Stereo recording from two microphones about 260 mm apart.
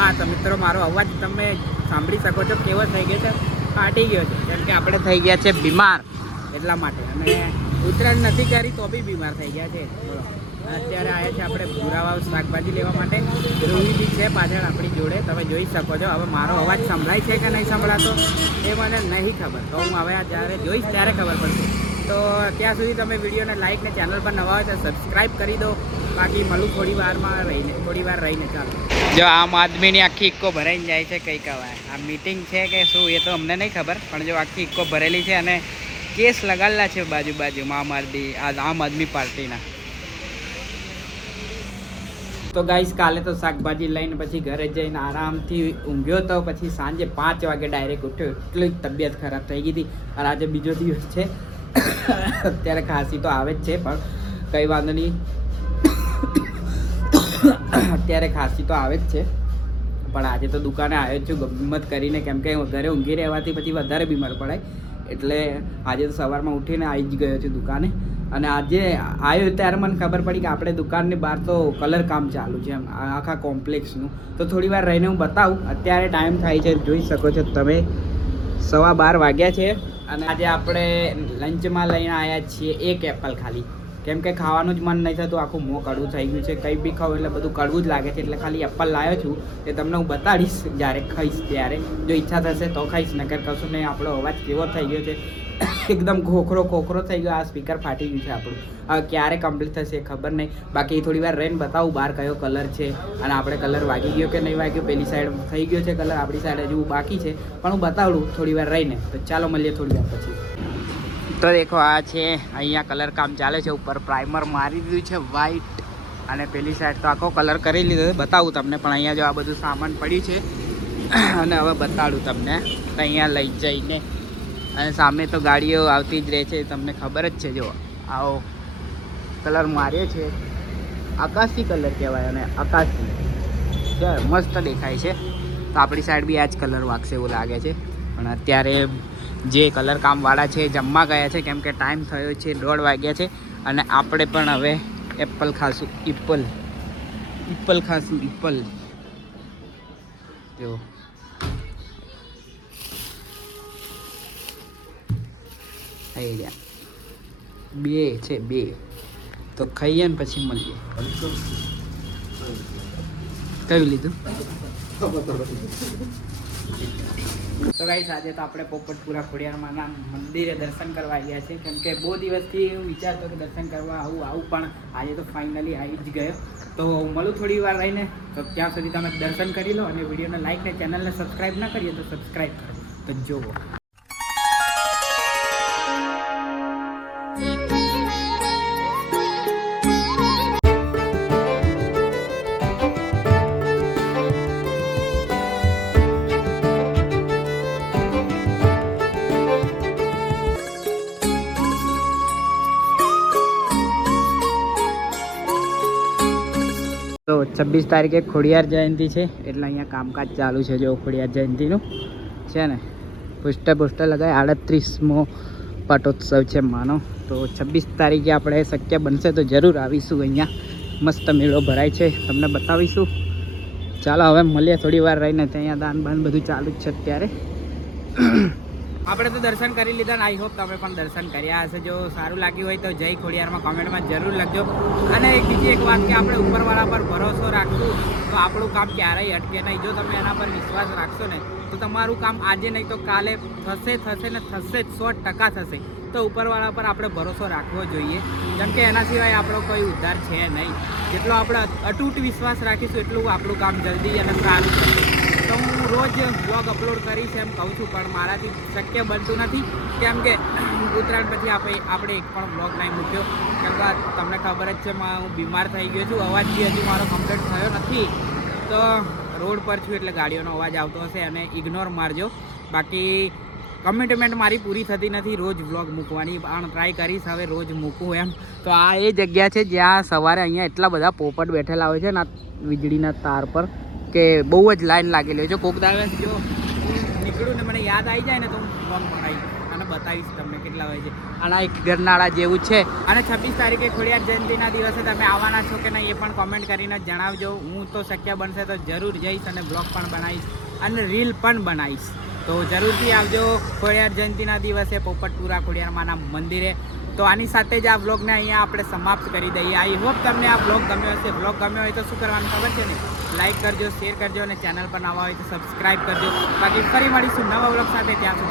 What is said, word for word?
હા તો મિત્રો મારો અવાજ તમે સાંભળી શકો છો કેવો થઈ ગયો છે, ફાટી ગયો છે, કેમ કે આપણે થઈ ગયા છે બીમાર એટલા માટે. અને ઉત્તરાયણ નથી કરી તો બી બીમાર થઈ ગયા છે. બોલો અત્યારે આવ્યા છે આપણે ભૂરાવાવ શાકભાજી લેવા માટે. રૂહી બી છે પાછળ આપણી જોડે, તમે જોઈ શકો છો. હવે મારો અવાજ સંભળાય છે કે નહીં સંભળાતો એ મને નહીં ખબર, તો હું હવે જ્યારે જોઈશ ત્યારે ખબર પડશે. તો ત્યાં સુધી તમે વિડીયોને લાઈક ને ચેનલ પર નવા હોય તો સબસ્ક્રાઈબ કરી દો. બાકી મળું થોડી વારમાં રહીને થોડી વાર રહીને ચાલો. જો આમ આદમીની આખી ઇક્કો ભરાઈને જાય છે કંઈક. હવે આ મીટિંગ છે કે શું એ તો અમને નહીં ખબર, પણ જો આખી ઇક્કો ભરેલી છે અને કેસ લગાડેલા છે બાજુ બાજુમાં આમ આદમી આમ આદમી પાર્ટીના. તો ગાઈસ કાલે તો શાકભાજી લઈને પછી ઘરે જઈને આરામથી ઊંઘ્યો તો, પછી સાંજે પાંચ વાગે ડાયરેક્ટ ઉઠ્યો. એટલી તબિયત ખરાબ થઈ ગઈ હતી. અને આજે બીજો દિવસ છે, અત્યારે ખાંસી તો આવે જ છે, પણ કંઈ વાંધો નહીં. અત્યારે ખાંસી તો આવે જ છે, પણ આજે તો દુકાને આવ્યો છું ગમત કરીને, કેમ કે ઘરે ઊંઘી રહેવાથી પછી વધારે બીમાર પડાય. એટલે આજે તો સવારમાં ઉઠીને આવી જ ગયો છું દુકાને. અને આજે આવ્યો ત્યારે મને ખબર પડી કે આપણે દુકાનની બહાર તો કલર કામ ચાલુ છે એમ આખા કોમ્પ્લેક્સનું. તો થોડી વાર રહીને હું બતાવું. અત્યારે ટાઈમ થાય છે, જોઈ શકો છો તમે, સવા બાર વાગ્યા છે. અને આજે આપણે લંચમાં લઈને આવ્યા છીએ એક એપલ ખાલી, કેમ કે ખાવાનું જ મન નહીં થતું, આખું મોં કડવું થઈ ગયું છે. કંઈ બી ખાવ એટલે બધું કડવું જ લાગે છે. એટલે ખાલી એપલ લાવ્યો છું, એ તમને હું બતાડીશ જ્યારે ખાઈશ ત્યારે. જો ઈચ્છા થશે તો ખાઈશ, નકર કશું નહીં. આપણો અવાજ કેવો થઈ ગયો છે, એકદમ ખોખરો ખોખરો થઈ ગયો. આ સ્પીકર ફાટી ગયું છે આપણું. હવે ક્યારે કમ્પ્લીટ થશે એ ખબર નહીં. બાકી થોડી વાર રહીને બતાવું બહાર કયો કલર છે, અને આપણે કલર વાગી ગયો કે નહીં વાગ્યો. પેલી સાઈડ થઈ ગયો છે કલર, આપણી સાઈડ હજુ બાકી છે, પણ હું બતાવડું થોડી વાર રહીને. તો ચાલો મળીએ થોડી વાર પછી. તો દેખો આ છે અહીંયા કલર કામ ચાલે છે. ઉપર પ્રાઇમર મારી દીધું છે વ્હાઈટ, અને પેલી સાઈડ તો આખો કલર કરી લીધો છે. બતાવું તમને, પણ અહીંયા જો આ બધું સામાન પડ્યું છે, અને હવે બતાડું તમને. તો અહીંયા લઈ જઈને, અને સામે તો ગાડીઓ આવતી જ રહે છે, તમને ખબર જ છે. જો આવો કલર માર્યો છે, આકાશી કલર કહેવાય, અને આકાશી મસ્ત દેખાય છે. તો આપણી સાઈડ બી આ જ કલર વાગશે એવું લાગે છે. પણ અત્યારે જે કલર કામવાળા છે જમવા ગયા છે, કેમ કે ટાઈમ થયો છે દોઢ વાગ્યા છે. અને આપણે પણ હવે એપલ ખાશું. ઇપલ ઇપલ ખાશું ઇપલ. જો થઈ ગયા બે છે બે, તો ખાઈએ ને પછી મળીએ. કયું લીધું? તો ગાઈસ આજે તો આપણે પોપટપુરા ખોડિયારમાંના મંદિરે દર્શન કરવા આવ્યા છે, કેમ કે બહુ દિવસથી હું વિચારતો કે દર્શન કરવા આવું આવું પણ આજે તો ફાઇનલી આવી જ ગયો. તો મળું થોડી વાર રહીને, તો ત્યાં સુધી તમે દર્શન કરી લો અને વિડીયોને લાઈક ને ચેનલને સબસ્ક્રાઈબ ના કરીએ તો સબસ્ક્રાઈબ કરો. તો જુઓ તો છવ્વીસ તારીખે ખોડિયાર જયંતિ છે એટલે અહીંયા કામકાજ ચાલુ છે. જો ખોડિયાર જયંતિનું છે ને પોસ્ટર પોસ્ટર લગાવે. આડત્રીસમો પાટોત્સવ છે માનો. તો છવ્વીસ તારીખે આપણે શક્ય બનશે તો જરૂર આવીશું. અહીંયા મસ્ત મેળો ભરાય છે, તમને બતાવીશું. ચાલો હવે મળીએ થોડી વાર રહીને. ત્યાં દાન બાન બધું ચાલુ જ છે અત્યારે. આપણે તો દર્શન કરી લીધા ને આઈ હોપ તમે પણ દર્શન કર્યા હશે. જો સારું લાગ્યું હોય તો જય ખોડિયારમાં કોમેન્ટમાં જરૂર લખજો. અને એક બીજી એક વાત કે આપણે ઉપરવાળા પર ભરોસો રાખશું તો આપણું કામ ક્યારેય અટકે નહીં. જો તમે એના પર વિશ્વાસ રાખશો ને તો તમારું કામ આજે નહીં તો કાલે થશે થશે ને થશે જ, સો ટકા થશે. તો ઉપરવાળા પર આપણે ભરોસો રાખવો જોઈએ, કેમ કે એના સિવાય આપણો કોઈ ઉદ્ધાર છે નહીં. જેટલો આપણે અતૂટ વિશ્વાસ રાખીશું એટલું આપણું કામ જલ્દી અને સારું થશે. તો હું રોજ બ્લોગ અપલોડ કરીશ એમ કહું છું, પણ મારાથી શક્ય બનતું નથી, કેમ કે ઉત્તરાયણ પછી આપણે આપણે એક પણ બ્લોગ નહીં મૂક્યો. કેમ કે તમને ખબર જ છે હું બીમાર થઈ ગયો છું. અવાજ બી હજી મારો કમ્પ્લીટ થયો નથી. તો રોડ પર છું એટલે ગાડીઓનો અવાજ આવતો હશે અને ઇગ્નોર મારજો. બાકી કમિટમેન્ટ મારી પૂરી થતી નથી રોજ વ્લોગ મૂકવાની, પણ ટ્રાય કરીશ હવે રોજ મૂકું એમ. તો આ એ જગ્યા છે જ્યાં સવારે અહીંયા એટલા બધા પોપટ બેઠેલા હોય છે ને વીજળીના તાર પર કે બહુ જ લાઈન લાગેલી હોય છે. કોક દાવે જો નીકળું ને મને યાદ આવી જાય ને તો હું વ્લોગ બનાવીશ અને બતાવીશ તમને કેટલા હોય છે. અને એક ગરનાળા જેવું છે. અને છવ્વીસ તારીખે ખોડિયાર જયંતિના દિવસે તમે આવવાના છો કે નહીં એ પણ કોમેન્ટ કરીને જણાવજો. હું તો શક્ય બનશે તો જરૂર જઈશ અને બ્લોગ પણ બનાવીશ અને રીલ પણ બનાવીશ. તો જરૂરથી આવજો ખોડિયાર જયંતિના દિવસે પોપટપુરા ખોડિયારમાંના મંદિરે. તો આની સાથે જ આ બ્લોગને અહીંયા આપણે સમાપ્ત કરી દઈએ. આઈ હોપ તમને આ બ્લોગ ગમ્યો હશે. બ્લોગ ગમ્યો હોય તો શું કરવાનું ખબર છે ને, લાઈક કરજો, શેર કરજો અને ચેનલ પર નવા હોય તો સબસ્ક્રાઈબ કરજો. બાકી ફરી મળીશું નવા બ્લોગ સાથે. ત્યાં સુધી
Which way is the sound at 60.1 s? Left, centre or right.
Centre.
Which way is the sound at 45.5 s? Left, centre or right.
Centre.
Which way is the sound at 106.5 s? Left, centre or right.
Centre.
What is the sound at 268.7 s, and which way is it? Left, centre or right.
Speech, centre.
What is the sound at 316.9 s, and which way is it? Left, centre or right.
Speech, centre.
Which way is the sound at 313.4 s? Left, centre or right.
Centre.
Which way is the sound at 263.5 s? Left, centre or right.
Left.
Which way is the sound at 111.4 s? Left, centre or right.
Centre.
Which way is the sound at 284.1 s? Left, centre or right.
Centre.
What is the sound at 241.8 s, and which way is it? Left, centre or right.
Speech, centre.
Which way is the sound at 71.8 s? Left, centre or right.
Centre.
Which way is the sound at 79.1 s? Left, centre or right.
Centre.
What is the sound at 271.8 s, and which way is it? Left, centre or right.
Speech, centre.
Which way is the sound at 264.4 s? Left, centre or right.
Centre.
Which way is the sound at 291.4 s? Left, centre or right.
Left.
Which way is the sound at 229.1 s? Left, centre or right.
Centre.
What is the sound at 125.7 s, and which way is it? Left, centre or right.
Speech, centre.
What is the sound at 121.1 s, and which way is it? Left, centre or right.
Speech, centre.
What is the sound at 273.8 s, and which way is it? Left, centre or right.
Speech, centre.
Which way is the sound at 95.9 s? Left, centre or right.
Centre.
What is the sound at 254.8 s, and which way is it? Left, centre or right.
Vehicle, left.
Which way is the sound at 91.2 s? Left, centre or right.
Centre.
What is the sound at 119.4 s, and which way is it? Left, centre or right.
Speech, centre.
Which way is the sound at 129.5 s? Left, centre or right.
Centre.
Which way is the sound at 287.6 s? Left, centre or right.
Centre.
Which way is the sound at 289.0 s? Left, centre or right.
Left.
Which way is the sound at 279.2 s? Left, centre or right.
Centre.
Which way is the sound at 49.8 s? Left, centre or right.
Centre.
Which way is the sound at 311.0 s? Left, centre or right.
Centre.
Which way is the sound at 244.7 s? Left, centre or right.
Centre.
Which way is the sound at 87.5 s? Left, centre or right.
Centre.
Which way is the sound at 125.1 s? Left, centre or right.
Centre.